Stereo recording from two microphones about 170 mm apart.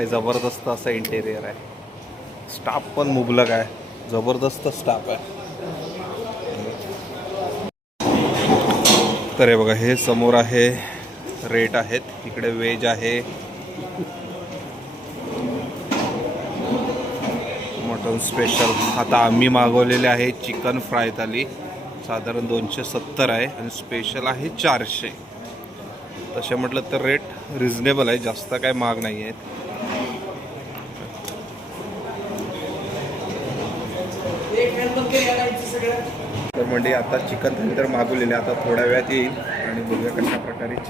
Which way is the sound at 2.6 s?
20° left (ahead or behind).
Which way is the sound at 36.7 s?
10° left (ahead or behind).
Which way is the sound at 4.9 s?
40° left (ahead or behind).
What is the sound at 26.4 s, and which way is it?
Speech, 5° left (ahead or behind).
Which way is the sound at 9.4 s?
5° left (ahead or behind).